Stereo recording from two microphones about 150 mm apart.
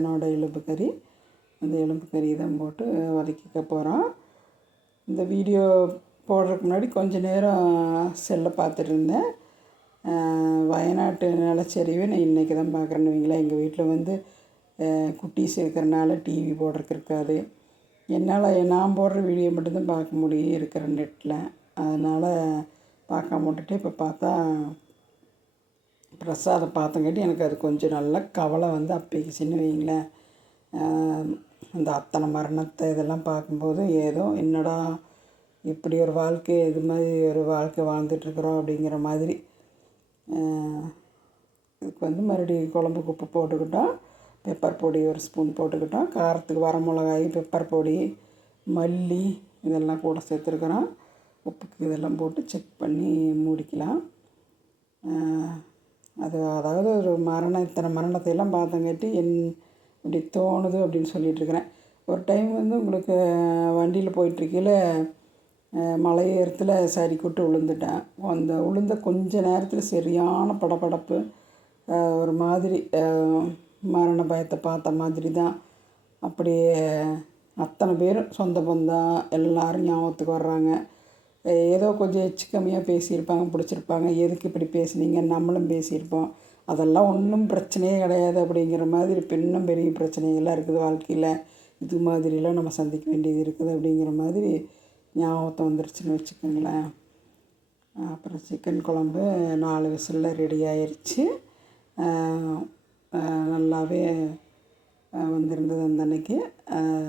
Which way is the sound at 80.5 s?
10° left (ahead or behind).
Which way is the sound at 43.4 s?
30° right (ahead or behind).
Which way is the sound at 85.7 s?
10° left (ahead or behind).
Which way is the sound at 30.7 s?
10° left (ahead or behind).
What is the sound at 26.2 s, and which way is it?
Speech, 10° left (ahead or behind).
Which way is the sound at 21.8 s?
10° left (ahead or behind).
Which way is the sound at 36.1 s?
10° left (ahead or behind).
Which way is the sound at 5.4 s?
10° left (ahead or behind).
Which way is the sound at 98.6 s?
10° left (ahead or behind).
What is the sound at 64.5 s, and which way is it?
Speech, 10° left (ahead or behind).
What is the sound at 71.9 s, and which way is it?
Speech, 10° left (ahead or behind).